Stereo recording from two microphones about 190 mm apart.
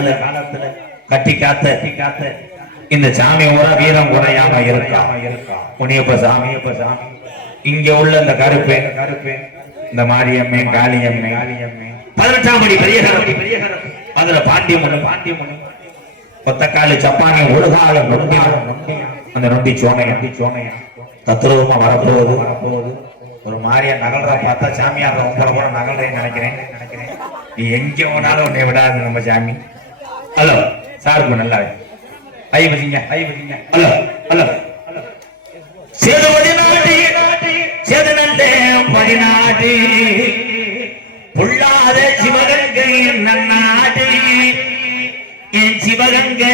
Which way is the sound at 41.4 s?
65° right (ahead or behind).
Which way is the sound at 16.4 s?
65° right (ahead or behind).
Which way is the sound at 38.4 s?
65° right (ahead or behind).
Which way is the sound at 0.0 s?
65° right (ahead or behind).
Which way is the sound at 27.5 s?
65° right (ahead or behind).